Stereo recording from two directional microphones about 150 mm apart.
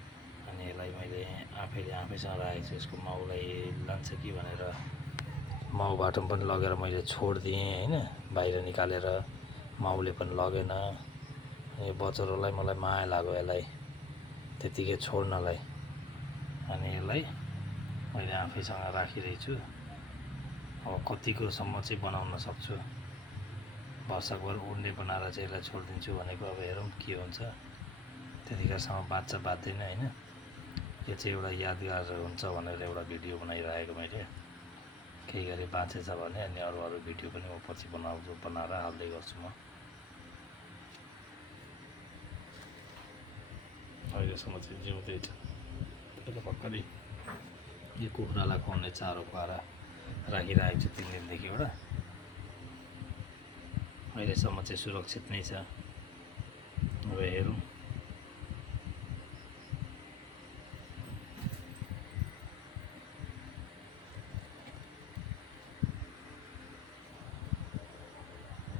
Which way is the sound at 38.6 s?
25° left (ahead or behind).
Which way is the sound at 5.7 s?
35° left (ahead or behind).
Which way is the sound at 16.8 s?
30° left (ahead or behind).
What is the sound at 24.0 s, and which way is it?
Speech, 25° left (ahead or behind).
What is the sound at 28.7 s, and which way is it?
Speech, 25° left (ahead or behind).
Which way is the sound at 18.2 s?
25° left (ahead or behind).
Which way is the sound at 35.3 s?
25° left (ahead or behind).